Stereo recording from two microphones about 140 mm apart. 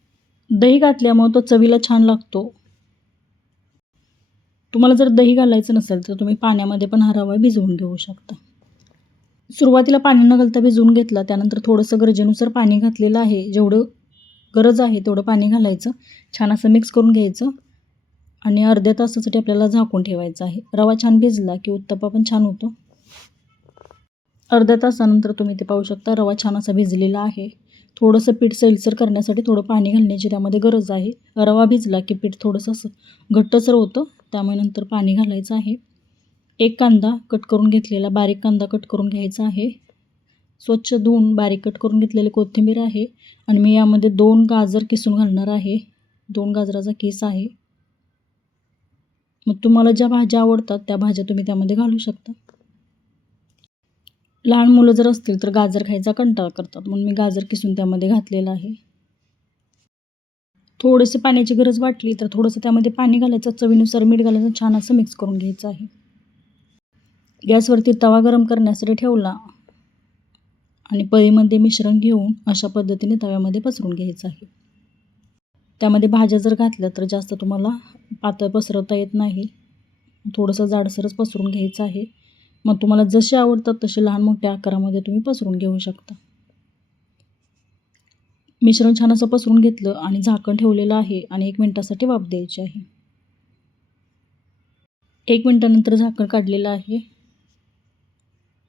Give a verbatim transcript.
दही घातल्यामुळे तो चवीला छान लागतो. तुम्हाला जर दही घालायचं नसेल तर तुम्ही पाण्यामध्ये पण हा रवा भिजवून घेऊ शकता. सुरुवातीला पाणी न घालता भिजवून घेतला, त्यानंतर थोडंसं गरजेनुसार पाणी घातलेलं आहे. जेवढं गरज आहे तेवढं पाणी घालायचं, छान असं मिक्स करून घ्यायचं आणि अर्ध्या तासासाठी आपल्याला झाकून ठेवायचं आहे. रवा छान भिजला की उत्तप्पा पण छान होतो. अर्ध्या तासानंतर तुम्ही ते पाहू शकता रवा छान असा भिजलेला आहे. थोडंसं पीठ सैलसर करण्यासाठी थोडं पाणी घालण्याची त्यामध्ये गरज आहे. रवा भिजला की पीठ थोडंसं असं घट्टसर होतं, त्यामुळे नंतर पाणी घालायचं आहे. एक कांदा कट करून घेतलेला, बारीक कांदा कट करून घ्यायचा आहे. स्वच्छ धुवून बारीक कट करून घेतलेली कोथिंबीर आहे आणि मी यामध्ये दोन गाजर किसून घालणार आहे. दोन गाजराचा किस आहे. मग तुम्हाला ज्या भाज्या आवडतात त्या भाज्या तुम्ही त्यामध्ये घालू शकता. लहान मुलं जर असतील तर गाजर खायचा कंटाळा करतात, म्हणून मी गाजर किसून त्यामध्ये घातलेलं आहे. थोडेसे पाण्याची गरज वाटली तर थोडंसं त्यामध्ये पाणी घालायचं, चवीनुसार मीठ घालायचं, छान असं मिक्स करून घ्यायचं आहे. गॅसवरती तवा गरम करण्यासाठी ठेवला आणि पळीमध्ये मिश्रण घेऊन अशा पद्धतीने तव्यामध्ये पसरून घ्यायचं आहे. त्यामध्ये भाज्या जर घातल्या तर जास्त तुम्हाला पातळ पसरवता येत नाही, थोडंसं जाडसरच पसरून घ्यायचं आहे. मग तुम्हाला जसे आवडतात तसे लहान मोठ्या आकारामध्ये तुम्ही पसरून घेऊ शकता. मिश्रण छान असं पसरून घेतलं आणि झाकण ठेवलेलं आहे आणि एक मिनटासाठी वाफ द्यायची आहे. एक मिनटानंतर झाकण काढलेलं आहे.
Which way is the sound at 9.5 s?
30° left (ahead or behind).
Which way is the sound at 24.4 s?
30° left (ahead or behind).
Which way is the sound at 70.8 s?
30° left (ahead or behind).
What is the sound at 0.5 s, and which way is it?
Speech, 35° left (ahead or behind).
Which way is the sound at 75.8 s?
30° left (ahead or behind).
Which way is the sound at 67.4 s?
30° left (ahead or behind).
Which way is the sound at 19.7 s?
35° left (ahead or behind).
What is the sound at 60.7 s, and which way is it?
Speech, 30° left (ahead or behind).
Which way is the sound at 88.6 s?
30° left (ahead or behind).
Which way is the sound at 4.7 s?
30° left (ahead or behind).